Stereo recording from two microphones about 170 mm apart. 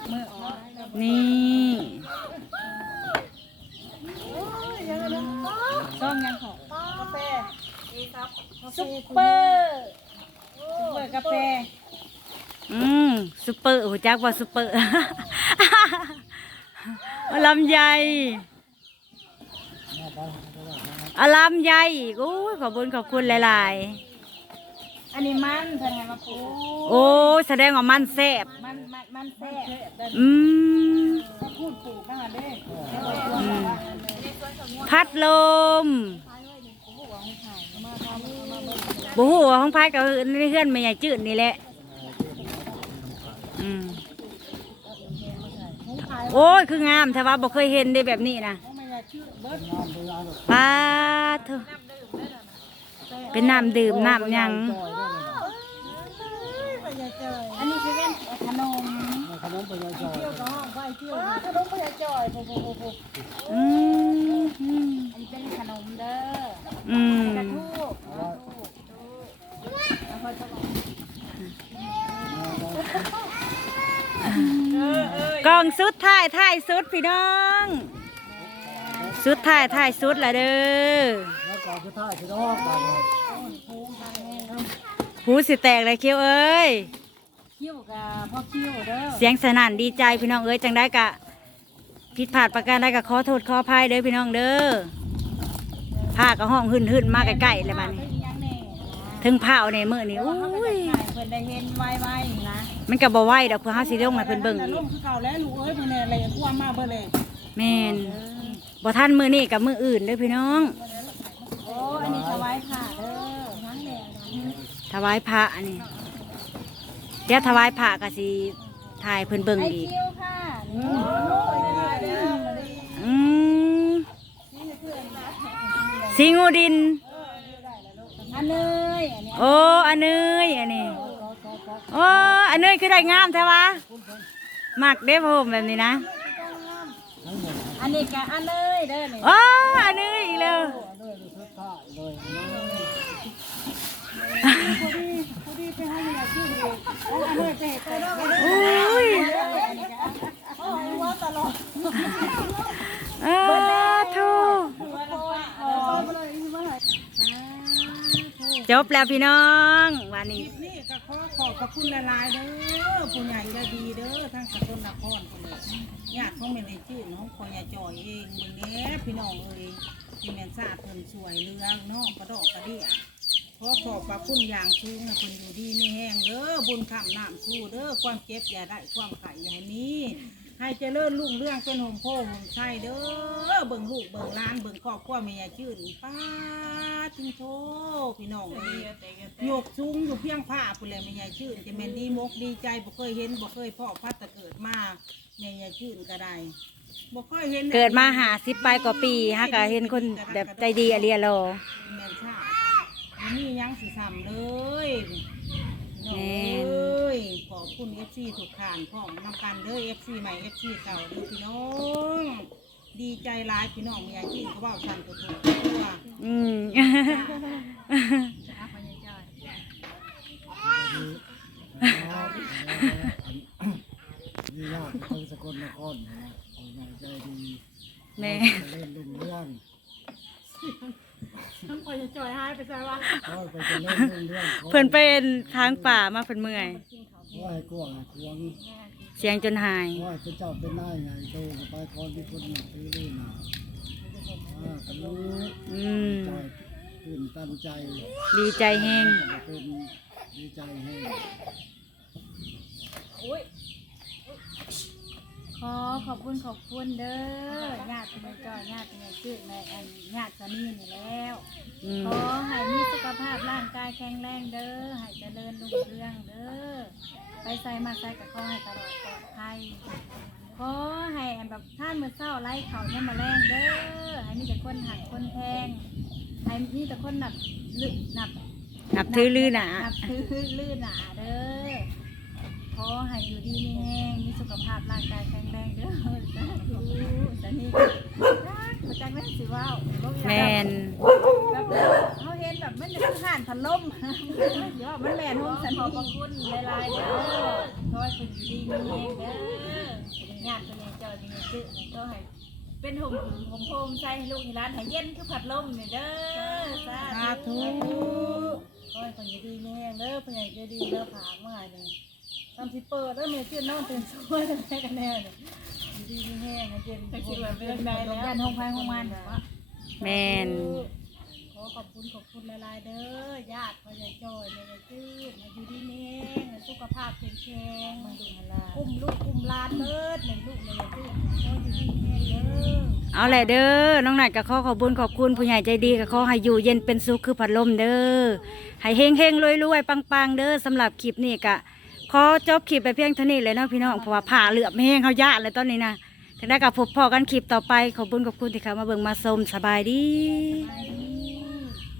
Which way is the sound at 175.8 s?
55° right (ahead or behind).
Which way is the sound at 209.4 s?
55° right (ahead or behind).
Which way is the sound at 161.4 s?
35° right (ahead or behind).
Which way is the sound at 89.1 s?
5° right (ahead or behind).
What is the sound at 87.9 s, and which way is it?
Speech, 15° left (ahead or behind).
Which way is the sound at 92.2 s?
5° right (ahead or behind).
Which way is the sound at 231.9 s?
5° right (ahead or behind).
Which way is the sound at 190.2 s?
60° right (ahead or behind).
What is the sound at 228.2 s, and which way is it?
Speech, centre (ahead or behind).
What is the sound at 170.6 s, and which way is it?
Speech, 55° right (ahead or behind).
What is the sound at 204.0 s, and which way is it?
Speech, 45° right (ahead or behind).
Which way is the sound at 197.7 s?
10° left (ahead or behind).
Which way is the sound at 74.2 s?
5° right (ahead or behind).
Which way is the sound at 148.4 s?
5° right (ahead or behind).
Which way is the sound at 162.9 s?
55° right (ahead or behind).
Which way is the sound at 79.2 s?
Centre (ahead or behind).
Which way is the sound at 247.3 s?
45° right (ahead or behind).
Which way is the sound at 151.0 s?
5° right (ahead or behind).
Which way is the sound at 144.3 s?
5° right (ahead or behind).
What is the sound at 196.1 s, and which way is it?
Speech, 60° right (ahead or behind).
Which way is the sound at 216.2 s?
10° left (ahead or behind).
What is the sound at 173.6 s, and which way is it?
Speech, 55° right (ahead or behind).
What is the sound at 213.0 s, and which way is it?
Speech, 60° right (ahead or behind).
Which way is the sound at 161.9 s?
55° right (ahead or behind).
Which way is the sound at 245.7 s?
5° right (ahead or behind).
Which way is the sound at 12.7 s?
5° right (ahead or behind).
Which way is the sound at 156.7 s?
30° right (ahead or behind).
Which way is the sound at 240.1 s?
40° right (ahead or behind).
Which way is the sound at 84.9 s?
Centre (ahead or behind).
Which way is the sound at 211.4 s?
55° right (ahead or behind).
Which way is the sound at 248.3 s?
5° right (ahead or behind).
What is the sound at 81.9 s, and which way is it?
Speech, 30° right (ahead or behind).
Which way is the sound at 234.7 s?
5° left (ahead or behind).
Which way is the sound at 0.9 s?
5° left (ahead or behind).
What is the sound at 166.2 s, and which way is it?
Speech, 55° right (ahead or behind).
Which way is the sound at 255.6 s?
15° left (ahead or behind).